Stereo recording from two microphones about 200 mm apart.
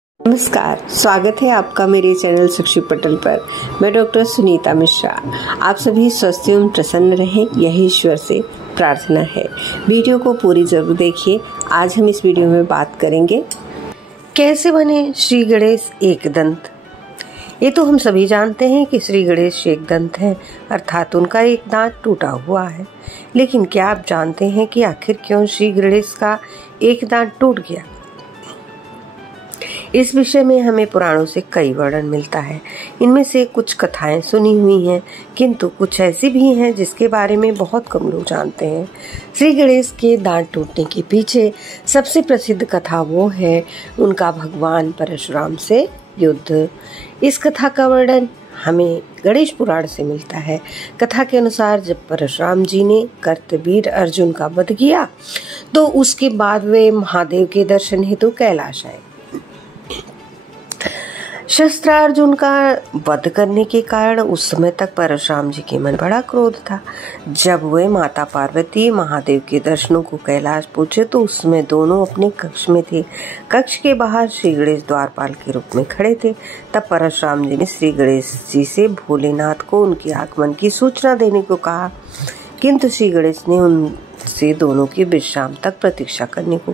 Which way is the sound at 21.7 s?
5° right (ahead or behind).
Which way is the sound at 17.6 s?
5° right (ahead or behind).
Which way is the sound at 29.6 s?
10° right (ahead or behind).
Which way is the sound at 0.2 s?
15° right (ahead or behind).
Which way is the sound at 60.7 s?
10° right (ahead or behind).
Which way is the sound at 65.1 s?
5° right (ahead or behind).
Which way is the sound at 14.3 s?
5° right (ahead or behind).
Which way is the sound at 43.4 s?
5° right (ahead or behind).